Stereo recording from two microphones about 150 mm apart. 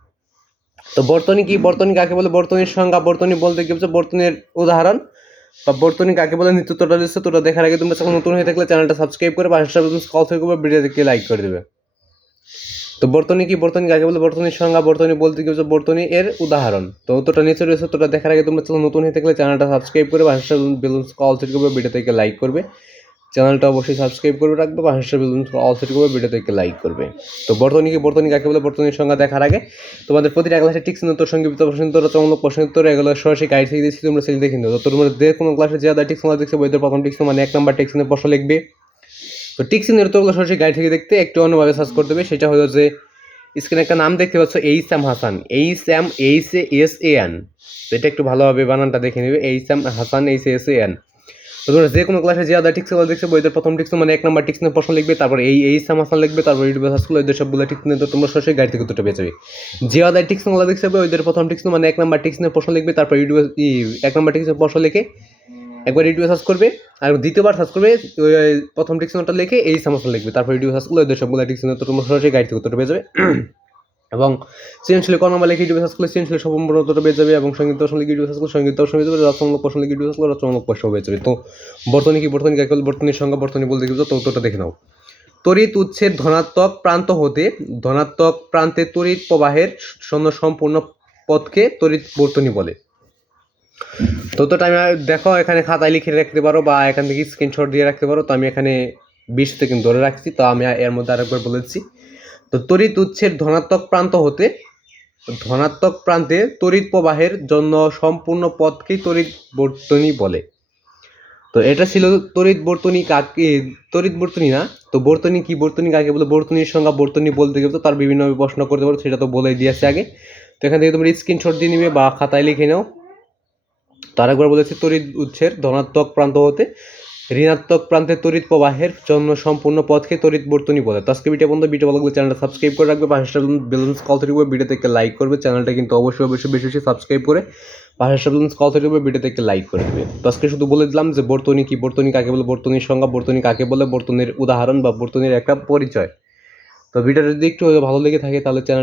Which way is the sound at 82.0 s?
10° right (ahead or behind).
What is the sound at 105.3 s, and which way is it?
Speech, 10° right (ahead or behind).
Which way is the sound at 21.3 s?
Centre (ahead or behind).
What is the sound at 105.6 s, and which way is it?
A man's voice, centre (ahead or behind).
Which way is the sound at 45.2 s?
5° left (ahead or behind).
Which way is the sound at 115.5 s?
25° right (ahead or behind).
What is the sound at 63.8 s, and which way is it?
Speech, 5° right (ahead or behind).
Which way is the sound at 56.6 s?
5° right (ahead or behind).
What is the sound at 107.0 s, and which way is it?
Speech, centre (ahead or behind).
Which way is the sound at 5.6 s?
10° right (ahead or behind).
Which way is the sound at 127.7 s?
15° right (ahead or behind).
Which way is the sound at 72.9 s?
5° left (ahead or behind).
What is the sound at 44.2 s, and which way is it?
Speech, 75° left (ahead or behind).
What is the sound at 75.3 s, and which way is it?
Speech, 5° right (ahead or behind).